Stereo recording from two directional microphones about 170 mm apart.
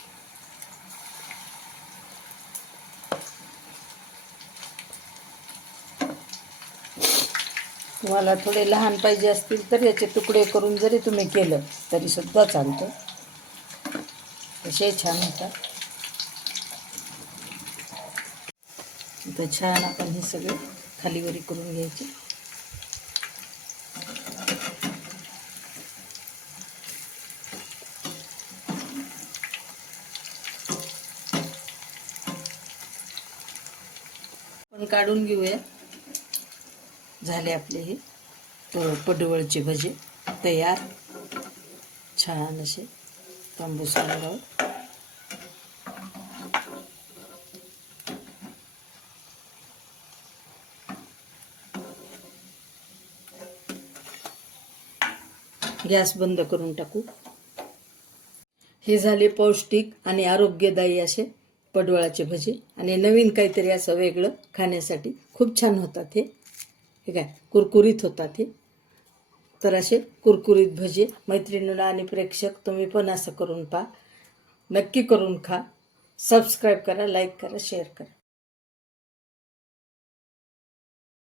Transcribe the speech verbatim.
तुम्हाला थोडे लहान पाहिजे असतील तर याचे तुकडे करून जरी तुम्ही केलं तरी सुद्धा चालतं, तसे छान होतात. आता छान आपण हे सगळे खालीवरी करून घ्यायचे. आपण काढून घेऊया. झाले आपले हे पडवळचे भजे तयार, छान असे तांबूस रंगावर. गॅस बंद करून टाकू. हे झाले पौष्टिक आणि आरोग्यदायी असे पडवळाचे भजे, आणि नवीन काहीतरी असं वेगळं खाण्यासाठी खूप छान होतात हे. हे काय कुरकुरीत होतात हे. तर असे कुरकुरीत भजे मैत्रिणींना आणि प्रेक्षक तुम्ही पण असं करून पहा, नक्की करून खा. सबस्क्राईब करा, लाईक करा, शेअर करा.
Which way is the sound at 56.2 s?
50° right (ahead or behind).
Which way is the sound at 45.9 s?
5° left (ahead or behind).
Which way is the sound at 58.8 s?
55° right (ahead or behind).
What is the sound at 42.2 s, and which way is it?
A woman's voice, 55° right (ahead or behind).